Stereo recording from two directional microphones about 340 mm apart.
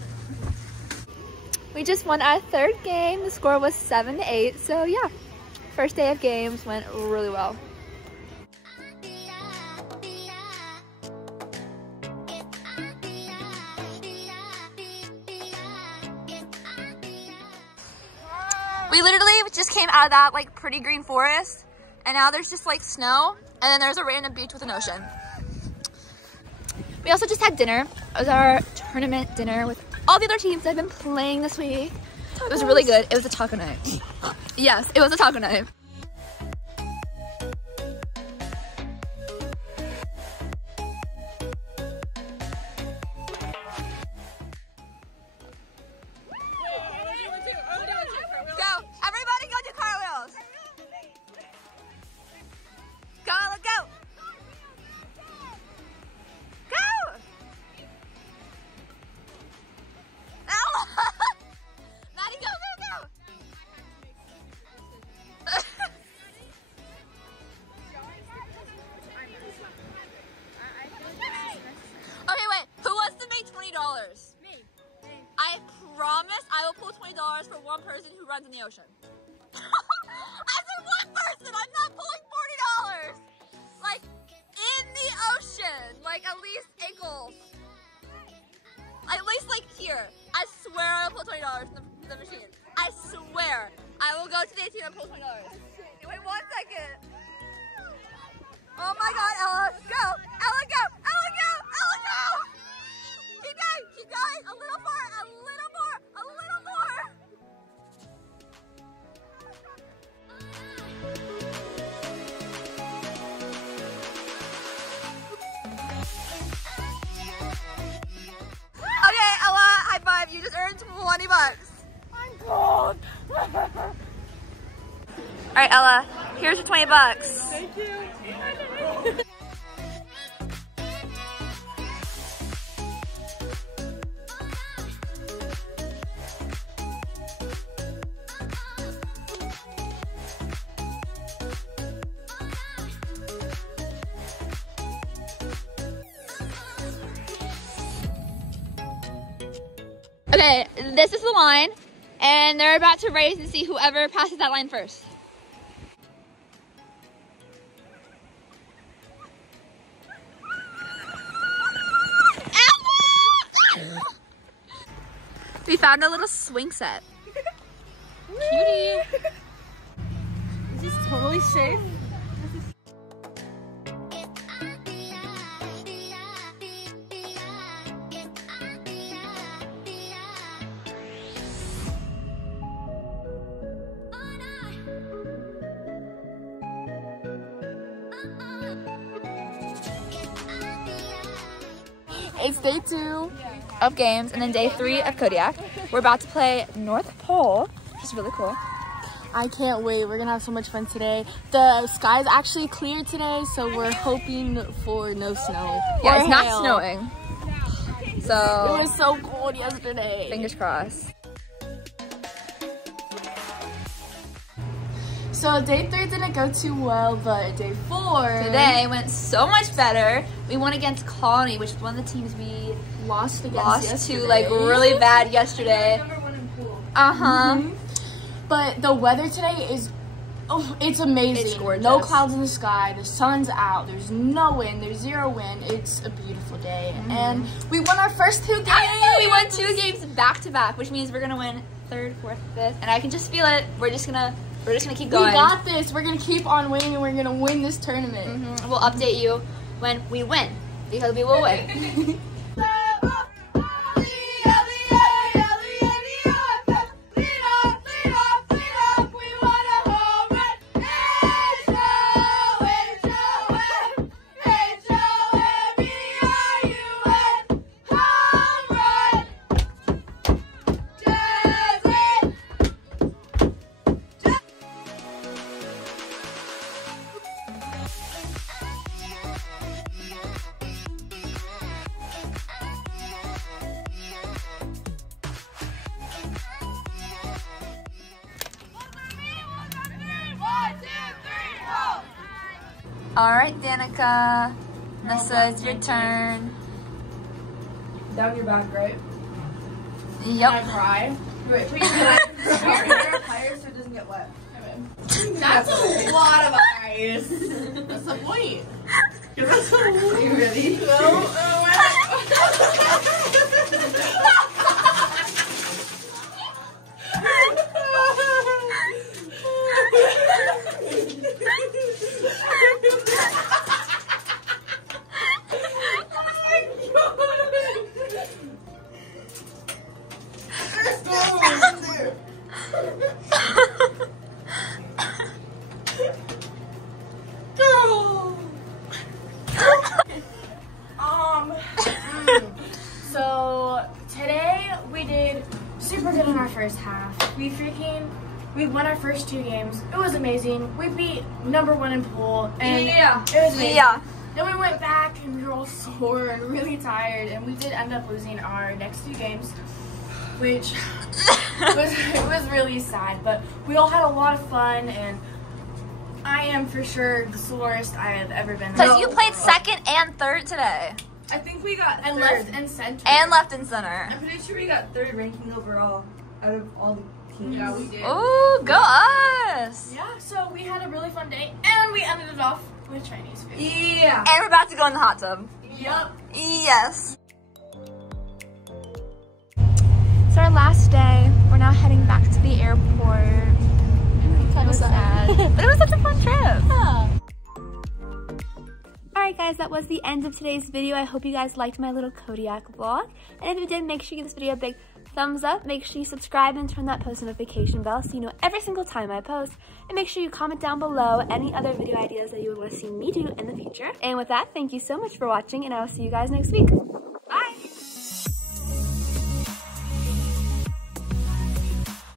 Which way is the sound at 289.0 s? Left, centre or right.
Centre.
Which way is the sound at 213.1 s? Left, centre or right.
Centre.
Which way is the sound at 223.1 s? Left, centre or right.
Centre.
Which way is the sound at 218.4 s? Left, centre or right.
Centre.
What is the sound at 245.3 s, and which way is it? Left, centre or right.
A woman's voice, centre.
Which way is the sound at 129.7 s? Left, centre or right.
Centre.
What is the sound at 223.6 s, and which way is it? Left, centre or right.
A woman's voice, centre.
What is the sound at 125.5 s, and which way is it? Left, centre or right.
A woman's voice, centre.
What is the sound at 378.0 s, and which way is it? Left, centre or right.
A woman's voice, centre.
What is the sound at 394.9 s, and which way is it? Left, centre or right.
A woman's voice, centre.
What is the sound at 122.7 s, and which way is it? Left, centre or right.
Bow-wow, centre.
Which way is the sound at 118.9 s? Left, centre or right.
Centre.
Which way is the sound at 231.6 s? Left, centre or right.
Centre.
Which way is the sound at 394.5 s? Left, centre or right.
Centre.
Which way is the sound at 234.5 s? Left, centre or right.
Centre.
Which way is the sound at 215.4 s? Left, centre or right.
Centre.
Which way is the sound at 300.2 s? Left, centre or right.
Centre.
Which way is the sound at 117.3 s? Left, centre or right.
Centre.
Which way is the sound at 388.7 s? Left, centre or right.
Centre.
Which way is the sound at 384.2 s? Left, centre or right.
Centre.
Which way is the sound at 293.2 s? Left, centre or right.
Centre.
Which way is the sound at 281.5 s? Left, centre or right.
Centre.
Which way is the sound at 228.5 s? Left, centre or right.
Centre.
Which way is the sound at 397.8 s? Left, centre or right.
Centre.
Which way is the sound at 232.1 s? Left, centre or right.
Centre.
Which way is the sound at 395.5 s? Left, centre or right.
Centre.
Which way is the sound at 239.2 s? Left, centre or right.
Centre.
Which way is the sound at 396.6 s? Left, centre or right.
Centre.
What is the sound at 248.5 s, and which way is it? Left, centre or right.
A woman's voice, centre.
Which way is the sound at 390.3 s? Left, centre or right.
Centre.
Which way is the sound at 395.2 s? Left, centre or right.
Centre.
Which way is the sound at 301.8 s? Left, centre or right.
Centre.